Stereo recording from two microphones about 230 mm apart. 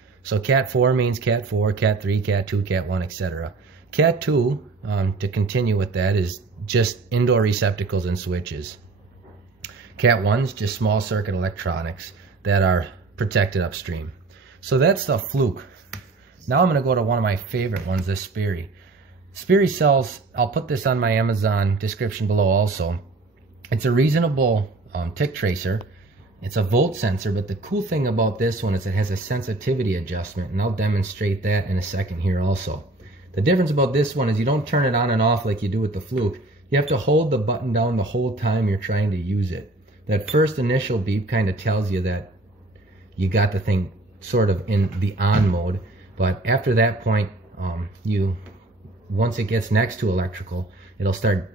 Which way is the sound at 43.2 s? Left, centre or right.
Right.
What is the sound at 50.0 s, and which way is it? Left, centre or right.
Speech, right.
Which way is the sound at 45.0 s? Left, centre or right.
Right.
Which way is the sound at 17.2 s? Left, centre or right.
Right.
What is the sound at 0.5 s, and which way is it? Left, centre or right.
Speech, right.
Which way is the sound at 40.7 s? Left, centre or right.
Right.